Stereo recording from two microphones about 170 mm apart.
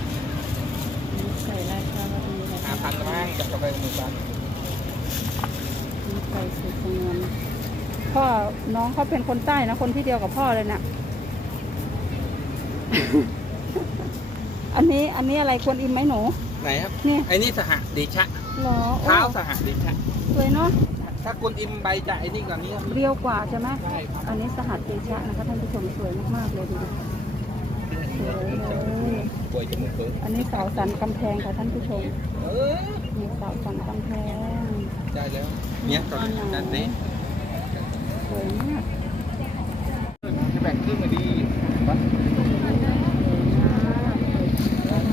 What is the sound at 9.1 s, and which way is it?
Speech, 15° right (ahead or behind).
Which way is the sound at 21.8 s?
25° right (ahead or behind).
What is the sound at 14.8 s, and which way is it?
Speech, 25° right (ahead or behind).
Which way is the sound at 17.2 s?
20° left (ahead or behind).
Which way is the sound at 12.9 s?
15° right (ahead or behind).